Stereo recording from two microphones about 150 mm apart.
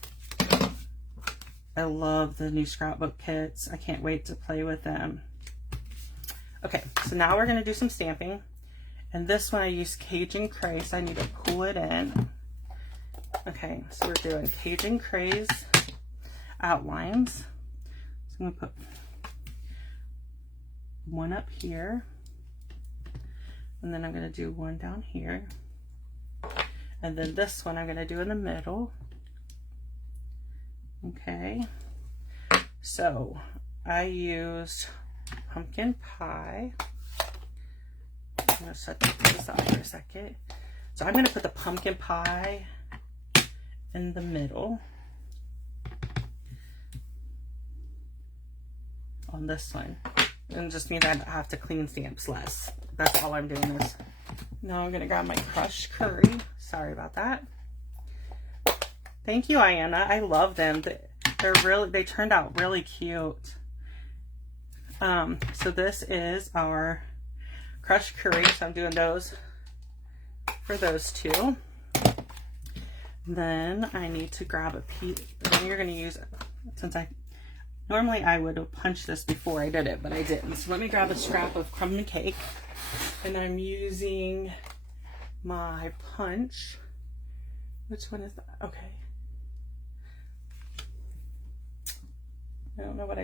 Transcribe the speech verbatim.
I love the new scrapbook kits. I can't wait to play with them. Okay, so now we're going to do some stamping. And this one I use Cajun Craze, so I need to cool it in. Okay, so we're doing Cajun Craze outlines. So I'm going to put one up here. And then I'm going to do one down here. And then this one I'm going to do in the middle. Okay. So I used pumpkin pie. I'm going to set this aside for a second. So I'm going to put the pumpkin pie in the middle on this one. And just means I have to clean stamps less. That's all I'm doing this. Now I'm going to grab my crushed curry. Sorry about that. Thank you, Ayanna. I love them. They're really, they turned out really cute. Um, so this is our crushed curry. So I'm doing those for those two. Then I need to grab a piece. Then you're going to use it. Since I normally I would have punched this before I did it, but I didn't. So let me grab a scrap of crumb and cake. And I'm using my punch. Which one is that? Okay. I don't know what I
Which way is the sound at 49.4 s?
30° left (ahead or behind).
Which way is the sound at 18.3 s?
25° left (ahead or behind).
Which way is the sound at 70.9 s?
15° left (ahead or behind).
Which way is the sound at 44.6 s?
30° left (ahead or behind).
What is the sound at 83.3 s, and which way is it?
Speech, 45° left (ahead or behind).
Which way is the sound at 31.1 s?
25° left (ahead or behind).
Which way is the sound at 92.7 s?
45° left (ahead or behind).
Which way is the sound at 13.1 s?
15° left (ahead or behind).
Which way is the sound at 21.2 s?
20° left (ahead or behind).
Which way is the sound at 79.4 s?
10° left (ahead or behind).